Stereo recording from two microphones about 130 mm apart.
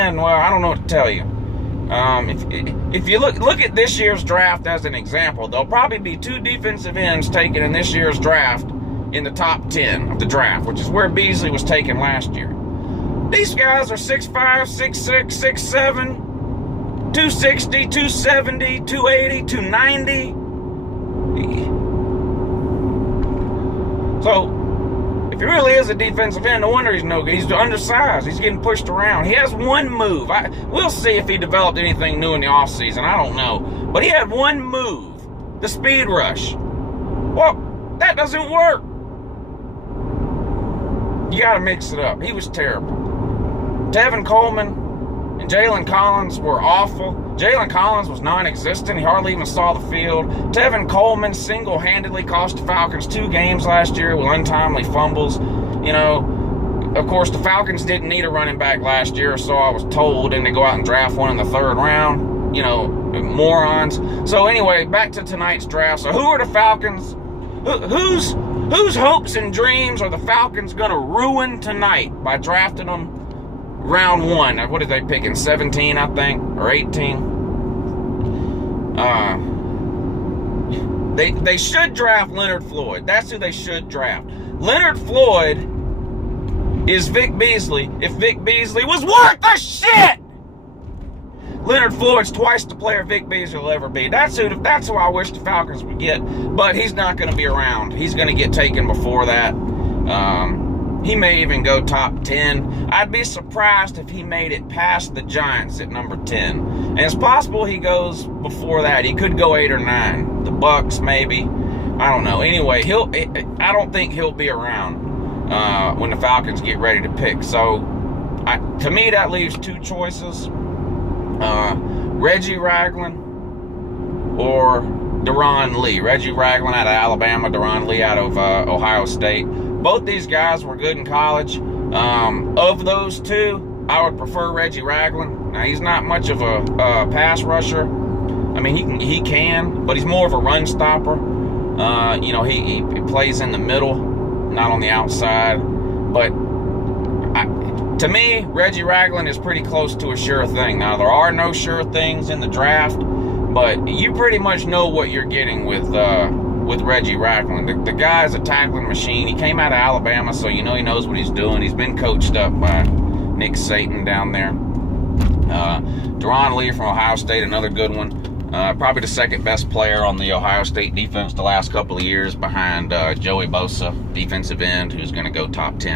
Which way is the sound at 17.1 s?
25° left (ahead or behind).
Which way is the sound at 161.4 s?
25° left (ahead or behind).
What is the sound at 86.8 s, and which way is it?
Speech, 25° left (ahead or behind).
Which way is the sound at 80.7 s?
30° left (ahead or behind).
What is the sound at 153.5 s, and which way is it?
Speech, 30° left (ahead or behind).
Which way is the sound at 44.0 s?
30° left (ahead or behind).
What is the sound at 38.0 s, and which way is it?
Speech, 30° left (ahead or behind).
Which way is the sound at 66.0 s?
30° left (ahead or behind).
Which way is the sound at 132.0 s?
30° left (ahead or behind).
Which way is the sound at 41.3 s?
30° left (ahead or behind).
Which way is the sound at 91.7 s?
25° left (ahead or behind).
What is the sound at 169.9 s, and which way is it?
Speech, 50° left (ahead or behind).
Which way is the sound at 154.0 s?
30° left (ahead or behind).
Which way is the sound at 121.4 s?
25° left (ahead or behind).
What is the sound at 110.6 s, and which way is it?
Speech, 30° left (ahead or behind).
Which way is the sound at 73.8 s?
25° left (ahead or behind).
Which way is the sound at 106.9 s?
25° left (ahead or behind).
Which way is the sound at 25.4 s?
30° left (ahead or behind).